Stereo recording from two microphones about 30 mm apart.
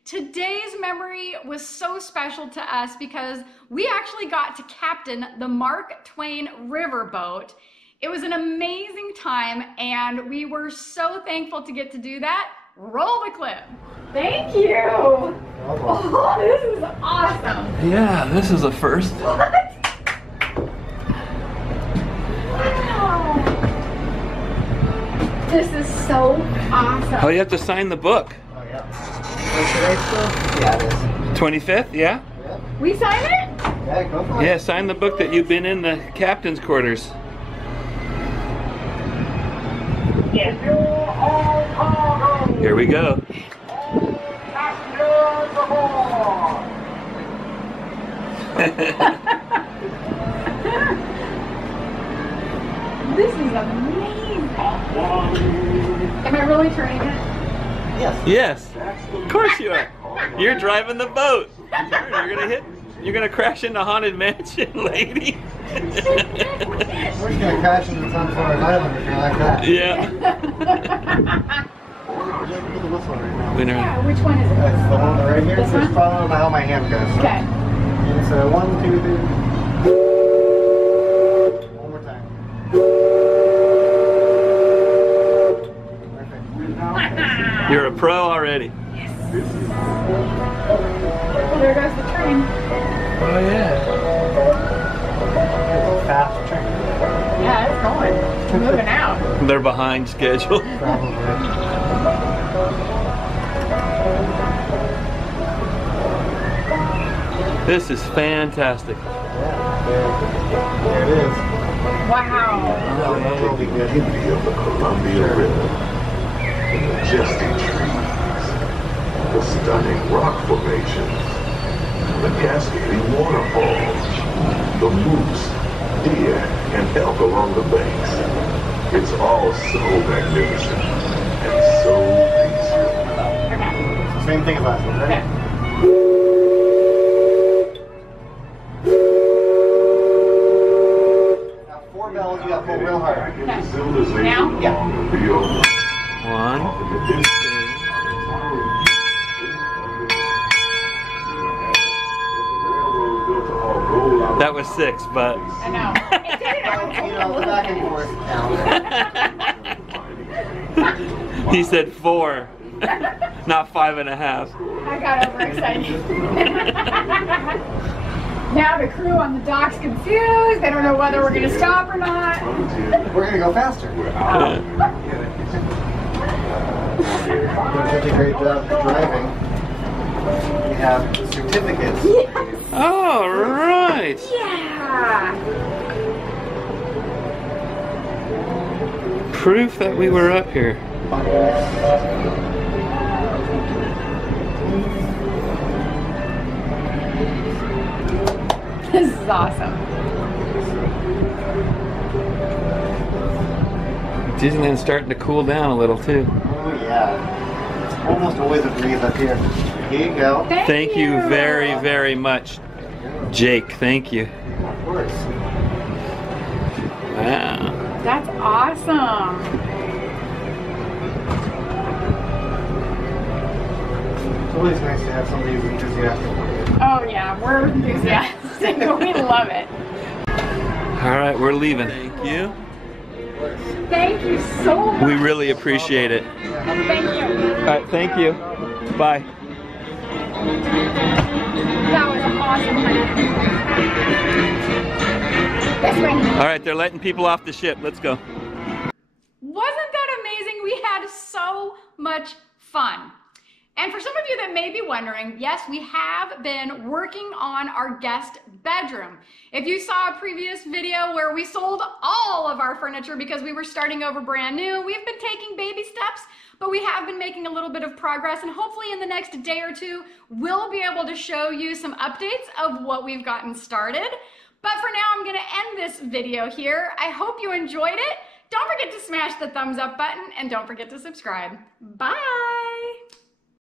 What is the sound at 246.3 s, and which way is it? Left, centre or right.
Speech, centre.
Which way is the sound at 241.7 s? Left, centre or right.
Left.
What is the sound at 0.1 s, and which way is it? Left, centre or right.
A woman's voice, centre.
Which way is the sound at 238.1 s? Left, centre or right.
Left.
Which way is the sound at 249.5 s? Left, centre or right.
Centre.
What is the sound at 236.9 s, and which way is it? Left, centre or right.
Music, right.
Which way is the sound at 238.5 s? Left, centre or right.
Centre.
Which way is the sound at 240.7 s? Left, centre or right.
Left.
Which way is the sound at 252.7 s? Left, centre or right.
Left.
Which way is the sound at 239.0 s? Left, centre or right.
Left.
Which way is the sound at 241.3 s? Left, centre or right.
Left.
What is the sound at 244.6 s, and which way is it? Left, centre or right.
Music, centre.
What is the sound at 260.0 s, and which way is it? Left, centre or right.
A woman's voice, left.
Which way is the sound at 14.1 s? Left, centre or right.
Centre.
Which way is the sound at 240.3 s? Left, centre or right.
Left.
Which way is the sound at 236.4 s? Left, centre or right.
Centre.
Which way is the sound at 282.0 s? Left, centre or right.
Left.